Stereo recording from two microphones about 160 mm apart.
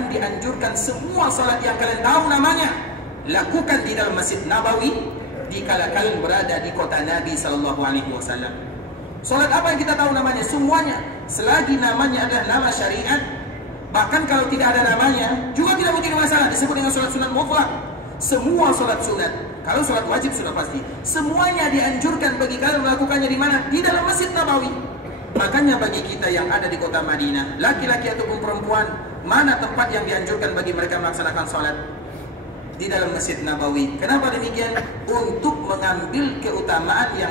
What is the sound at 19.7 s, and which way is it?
A man's voice, 65° left (ahead or behind).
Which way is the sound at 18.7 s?
65° left (ahead or behind).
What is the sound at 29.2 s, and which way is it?
A man's voice, 65° left (ahead or behind).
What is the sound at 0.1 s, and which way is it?
A woman's voice, 65° left (ahead or behind).